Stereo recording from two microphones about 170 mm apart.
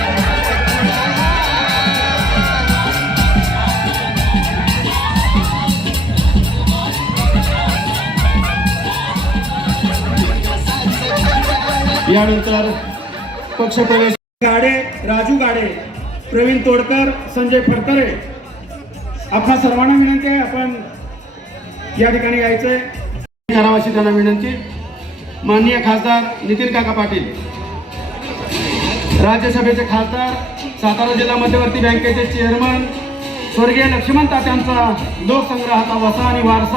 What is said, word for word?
यानंतर पक्षप्रवेश गाडे, राजू गाडे, प्रवीण तोडकर, संजय फडतरे, आपल्या सर्वांना विनंती आहे आपण या ठिकाणी यायचंय करावं अशी त्यांना विनंती. माननीय खासदार नितीन काका पाटील, राज्यसभेचे खासदार, सातारा जिल्हा मध्यवर्ती बँकेचे चेअरमन, स्वर्गीय लक्ष्मण तात्यांचा लोकसंग्रहाचा वसा आणि वारसा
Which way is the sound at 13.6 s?
30° right (ahead or behind).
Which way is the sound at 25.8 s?
Centre (ahead or behind).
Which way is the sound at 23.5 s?
Centre (ahead or behind).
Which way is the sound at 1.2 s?
Centre (ahead or behind).